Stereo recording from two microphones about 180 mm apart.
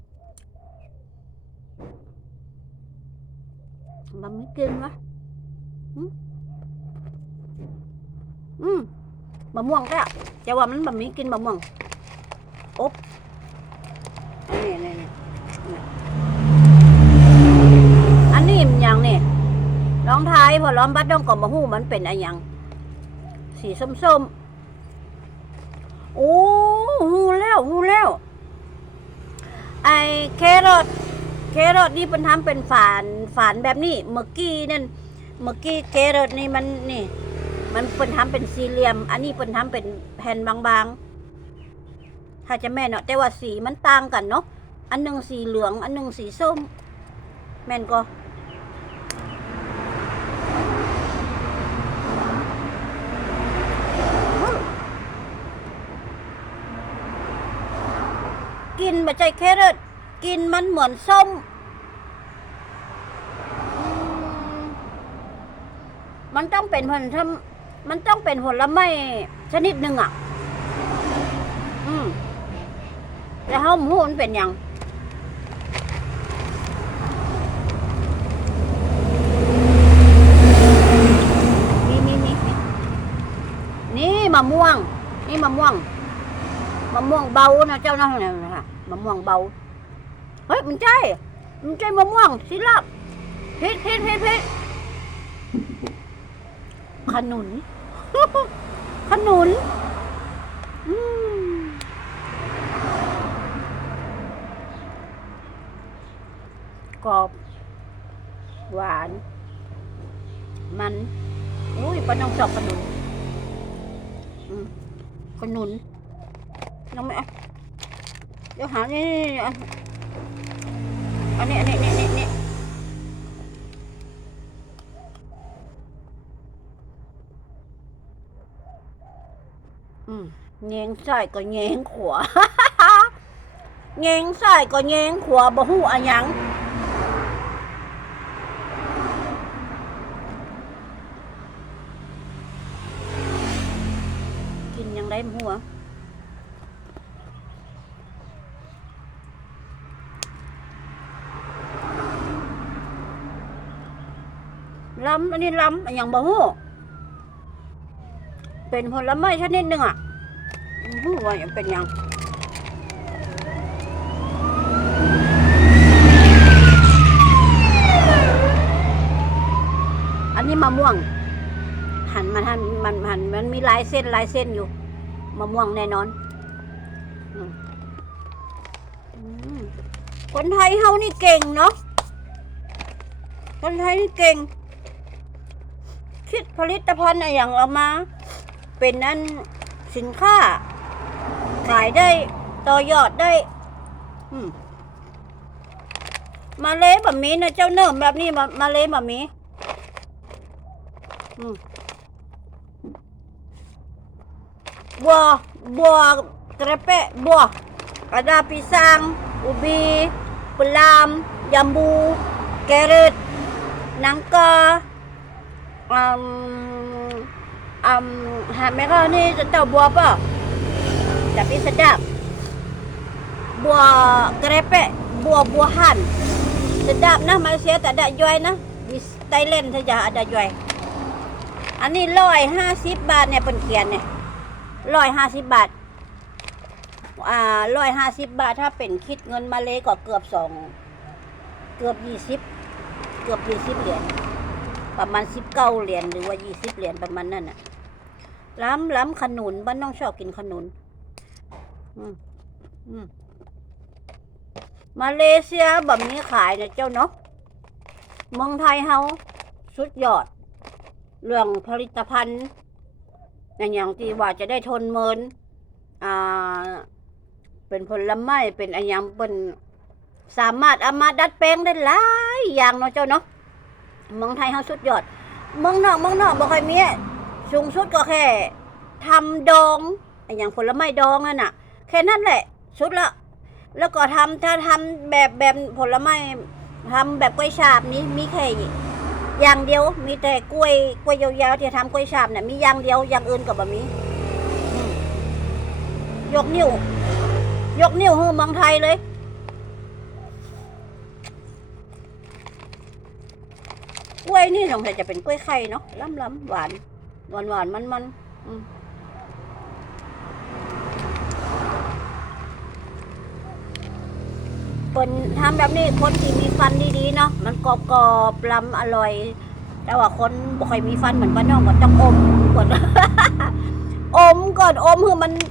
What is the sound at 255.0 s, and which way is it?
Speech, 10° left (ahead or behind).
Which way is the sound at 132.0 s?
5° left (ahead or behind).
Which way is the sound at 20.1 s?
10° left (ahead or behind).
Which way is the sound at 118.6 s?
15° left (ahead or behind).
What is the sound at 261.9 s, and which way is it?
A woman's voice, 10° left (ahead or behind).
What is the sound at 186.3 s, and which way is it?
A woman's voice, 10° left (ahead or behind).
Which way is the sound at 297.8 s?
10° left (ahead or behind).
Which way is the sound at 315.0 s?
10° left (ahead or behind).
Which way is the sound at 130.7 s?
10° left (ahead or behind).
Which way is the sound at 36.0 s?
Centre (ahead or behind).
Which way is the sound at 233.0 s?
15° left (ahead or behind).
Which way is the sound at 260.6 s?
10° right (ahead or behind).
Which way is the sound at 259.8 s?
10° left (ahead or behind).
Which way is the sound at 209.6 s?
10° left (ahead or behind).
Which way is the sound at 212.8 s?
10° left (ahead or behind).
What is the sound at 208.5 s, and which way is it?
A woman's voice, 10° left (ahead or behind).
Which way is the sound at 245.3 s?
10° left (ahead or behind).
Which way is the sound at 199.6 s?
5° right (ahead or behind).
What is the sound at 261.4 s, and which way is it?
Speech, 10° right (ahead or behind).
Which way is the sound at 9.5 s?
5° left (ahead or behind).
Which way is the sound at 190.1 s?
10° left (ahead or behind).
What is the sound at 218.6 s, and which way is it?
Speech, 10° left (ahead or behind).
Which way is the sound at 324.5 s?
10° left (ahead or behind).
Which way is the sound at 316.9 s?
10° left (ahead or behind).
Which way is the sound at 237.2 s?
15° left (ahead or behind).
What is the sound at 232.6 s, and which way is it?
Vehicle, 10° left (ahead or behind).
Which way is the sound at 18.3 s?
10° left (ahead or behind).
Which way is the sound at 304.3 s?
10° left (ahead or behind).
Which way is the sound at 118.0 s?
Centre (ahead or behind).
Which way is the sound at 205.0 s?
10° left (ahead or behind).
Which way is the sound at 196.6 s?
10° left (ahead or behind).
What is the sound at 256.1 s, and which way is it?
A woman's voice, 10° left (ahead or behind).